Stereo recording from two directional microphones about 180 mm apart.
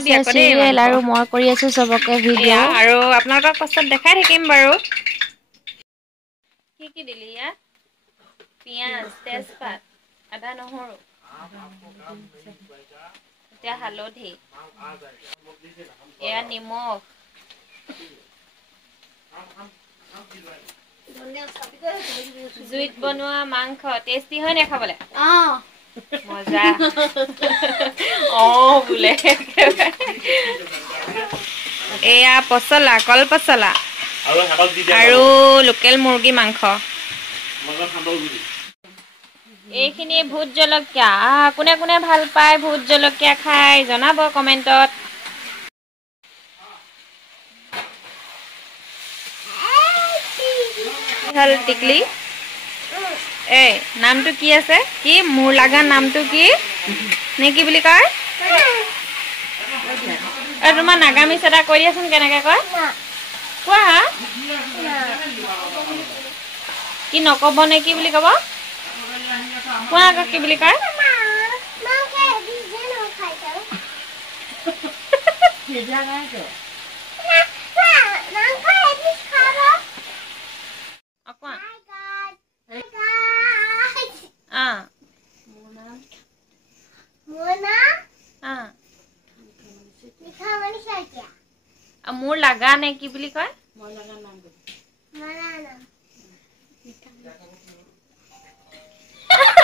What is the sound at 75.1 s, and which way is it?
Rodents, centre (ahead or behind).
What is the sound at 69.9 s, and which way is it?
A woman's voice, centre (ahead or behind).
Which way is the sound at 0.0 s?
Centre (ahead or behind).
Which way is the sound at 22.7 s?
5° right (ahead or behind).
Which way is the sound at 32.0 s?
5° right (ahead or behind).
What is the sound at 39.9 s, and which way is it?
Speech, 5° right (ahead or behind).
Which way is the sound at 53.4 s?
Centre (ahead or behind).